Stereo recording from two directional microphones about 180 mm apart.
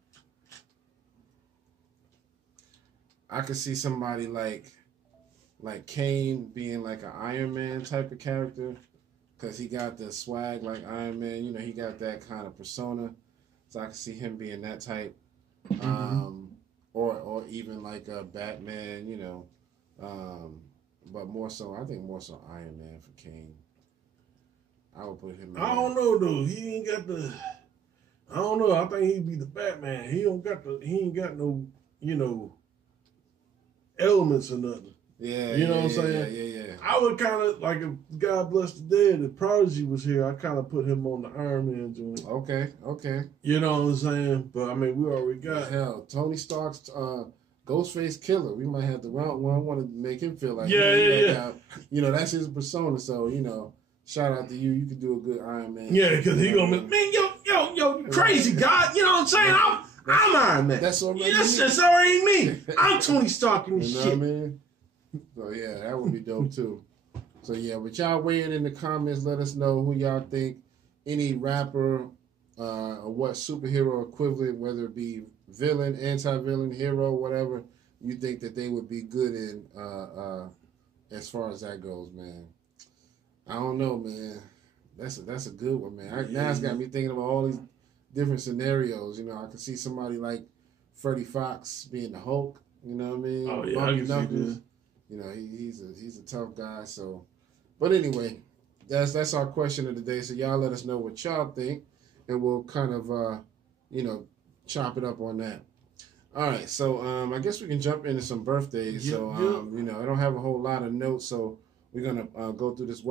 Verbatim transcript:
I could see somebody like like Kane being like an Iron Man type of character, because he got the swag like Iron Man. You know, he got that kind of persona. So I could see him being that type. Mm-hmm. Um, or or even like a Batman, you know. Um, but more so, I think more so Iron Man for Kane. I would put him in. I don't know though. He ain't got the. I don't know. I think he'd be the Batman. He don't got the. He ain't got no. You know. Elements or nothing. Yeah. You know yeah, what I'm saying? Yeah, yeah, yeah. I would kind of like if God Bless the Dead, if Prodigy was here, I kind of put him on the Iron Man joint. Okay. Okay. You know what I'm saying? But I mean, we already got hell. Tony Stark's uh, Ghostface Killer. We might have to round one. I want to make him feel like yeah, yeah, yeah. Out. You know, that's his persona. So you know. Shout out to you. You could do a good Iron Man. Yeah, because he gonna be, man, yo, yo, yo, crazy God. You know what I'm saying? I'm, I'm Iron Man. That's already yeah, that's, that's already me. I'm Tony Stark in this you know shit. What I mean? So yeah, that would be dope too. So yeah, but y'all weigh in in the comments. Let us know who y'all think. Any rapper uh, or what superhero equivalent, whether it be villain, anti-villain, hero, whatever, you think that they would be good in uh, uh, as far as that goes, man. I don't know, man. That's a, that's a good one, man. I, now it's got me thinking about all these different scenarios. You know, I can see somebody like Freddie Fox being the Hulk. You know what I mean? Oh yeah, Bumpy I can Knuckles. See that. You know, he, he's a he's a tough guy. So, but anyway, that's that's our question of the day. So y'all let us know what y'all think, and we'll kind of uh, you know, chop it up on that. All right. So um, I guess we can jump into some birthdays. Yep, so um, yep. you know, I don't have a whole lot of notes, so we're gonna uh, go through this.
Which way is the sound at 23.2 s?
20° right (ahead or behind).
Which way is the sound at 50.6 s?
10° left (ahead or behind).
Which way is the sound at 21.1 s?
20° right (ahead or behind).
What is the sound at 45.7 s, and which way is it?
Speech, 20° right (ahead or behind).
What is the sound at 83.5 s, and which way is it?
Speech, 20° right (ahead or behind).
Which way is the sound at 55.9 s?
15° left (ahead or behind).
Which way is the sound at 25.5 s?
15° left (ahead or behind).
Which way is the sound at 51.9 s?
20° right (ahead or behind).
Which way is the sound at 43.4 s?
10° left (ahead or behind).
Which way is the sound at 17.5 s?
20° right (ahead or behind).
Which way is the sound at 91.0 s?
20° right (ahead or behind).